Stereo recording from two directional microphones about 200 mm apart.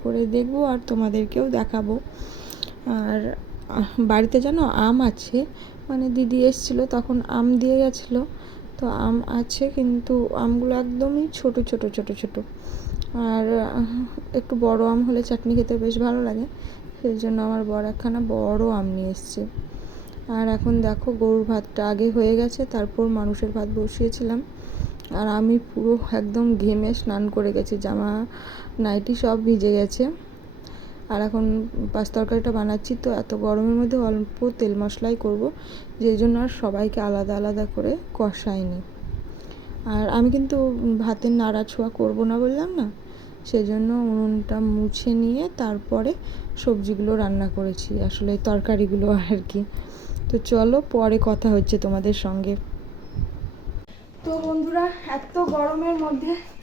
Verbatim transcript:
করে দেখবো আর তোমাদেরকেও দেখাবো। আর বাড়িতে জানো আম আছে, মানে দিদি এসেছিলো তখন আম দিয়ে গেছিলো, তো আম আছে কিন্তু আমগুলো একদমই ছোট ছোট ছোট ছোট। আর একটু বড় আম হলে চাটনি খেতে বেশ ভালো লাগে, সেই জন্য আমার বর একখানা বড় আম নিয়ে এসছে। আর এখন দেখো গরুর ভাতটা আগে হয়ে গেছে, তারপর মানুষের ভাত বসিয়েছিলাম। আর আমি পুরো একদম ঘেমে স্নান করে গেছি, জামা নাইটি সব ভিজে গেছে। আর এখন পাঁচ তরকারিটা বানাচ্ছি, তো এত গরমের মধ্যে অল্প তেল মশলাই করব, যেই জন্য আর সবাইকে আলাদা আলাদা করে কষাইনি। আর আমি কিন্তু ভাতের নাড়া ছোঁয়া করবো না বললাম না, সেজন্য উনুনটা মুছে নিয়ে তারপরে সবজিগুলো রান্না করেছি, আসলে তরকারিগুলো আর কি। তো চলো পরে কথা হচ্ছে তোমাদের সঙ্গে। তো বন্ধুরা, এত গরমের মধ্যে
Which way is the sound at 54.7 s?
10° left (ahead or behind).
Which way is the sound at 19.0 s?
20° right (ahead or behind).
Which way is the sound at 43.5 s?
15° right (ahead or behind).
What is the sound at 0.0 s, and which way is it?
A woman's voice, 20° right (ahead or behind).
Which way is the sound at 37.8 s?
15° right (ahead or behind).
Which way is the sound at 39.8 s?
20° right (ahead or behind).